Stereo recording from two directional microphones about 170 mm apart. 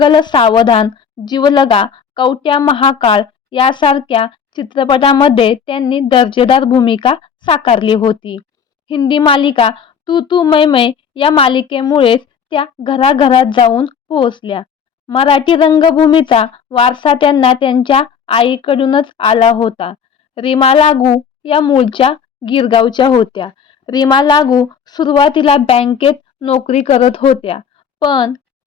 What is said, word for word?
कल सावधान, जीवलगा, कवट्या महाकाळ यासारख्या चित्रपटामध्ये त्यांनी दर्जेदार भूमिका साकारली होती. हिंदी मालिका तू तू मैं मैं या मालिकेमुळेच त्या घराघरात जाऊन पोहोचल्या. मराठी रंगभूमीचा वारसा त्यांना त्यांच्या आईकडूनच आला होता. रीमा लागू या मूळच्या गिरगावच्या होत्या. रीमा लागू सुरुवातीला बँकेत नोकरी करत होत्या, पण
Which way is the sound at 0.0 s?
25° left (ahead or behind).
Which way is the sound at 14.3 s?
30° left (ahead or behind).